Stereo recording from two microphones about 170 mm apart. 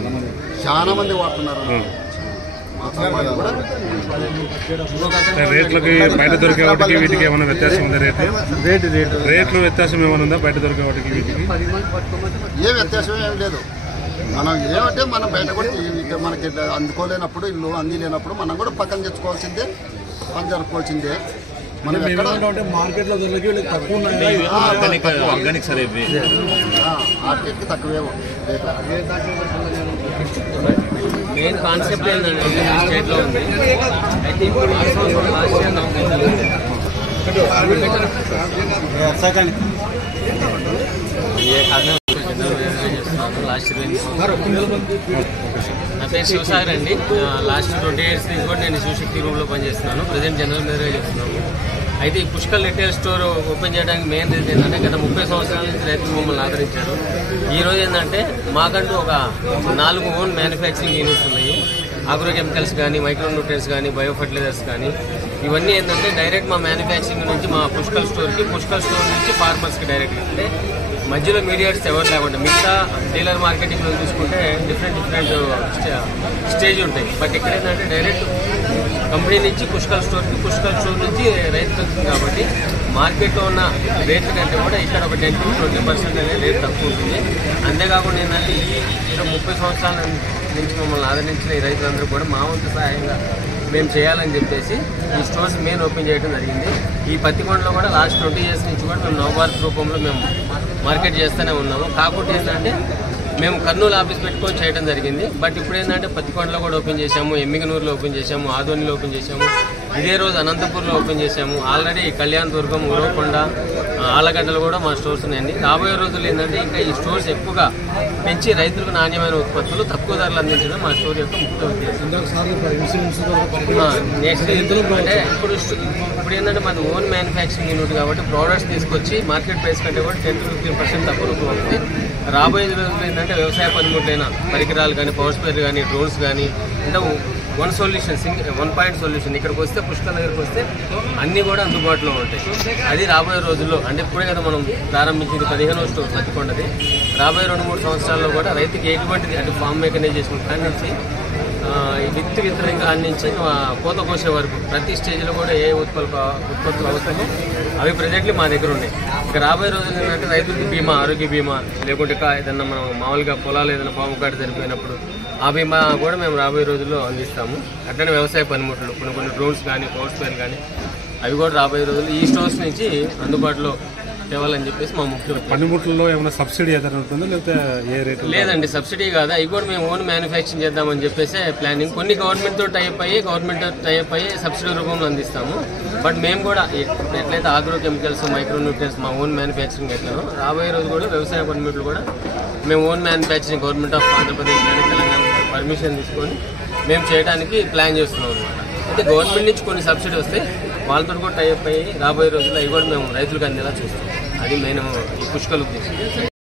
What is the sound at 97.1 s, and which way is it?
Speech, 10° right (ahead or behind).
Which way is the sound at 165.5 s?
Centre (ahead or behind).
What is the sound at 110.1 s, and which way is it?
Speech, 5° right (ahead or behind).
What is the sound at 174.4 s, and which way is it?
Speech, centre (ahead or behind).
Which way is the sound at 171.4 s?
5° left (ahead or behind).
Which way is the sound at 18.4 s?
Centre (ahead or behind).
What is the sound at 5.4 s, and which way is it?
A man's voice, 70° right (ahead or behind).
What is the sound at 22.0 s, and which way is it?
Speech, centre (ahead or behind).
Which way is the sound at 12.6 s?
Centre (ahead or behind).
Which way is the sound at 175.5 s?
70° right (ahead or behind).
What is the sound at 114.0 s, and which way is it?
Speech, centre (ahead or behind).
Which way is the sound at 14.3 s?
Centre (ahead or behind).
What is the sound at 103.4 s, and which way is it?
Speech, 5° right (ahead or behind).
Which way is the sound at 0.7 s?
Centre (ahead or behind).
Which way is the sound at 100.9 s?
10° right (ahead or behind).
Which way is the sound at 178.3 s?
Centre (ahead or behind).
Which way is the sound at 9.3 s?
65° right (ahead or behind).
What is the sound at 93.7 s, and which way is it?
Speech, 15° right (ahead or behind).